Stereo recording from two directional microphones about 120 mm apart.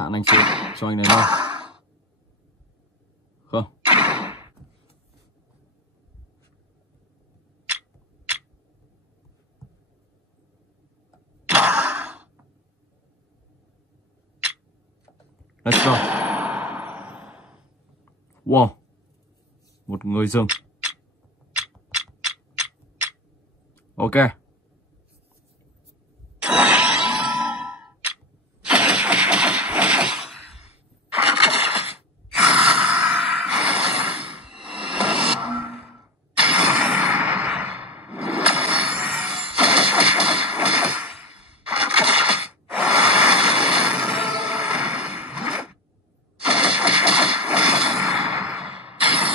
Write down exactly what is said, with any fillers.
anh xem cho anh này thôi. Không. Let's go. Wow. Một người dừng. Ok.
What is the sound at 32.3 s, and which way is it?
Gasp, 10° right (ahead or behind).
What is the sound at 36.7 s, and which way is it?
Music, 10° right (ahead or behind).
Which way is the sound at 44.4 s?
10° right (ahead or behind).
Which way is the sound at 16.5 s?
10° right (ahead or behind).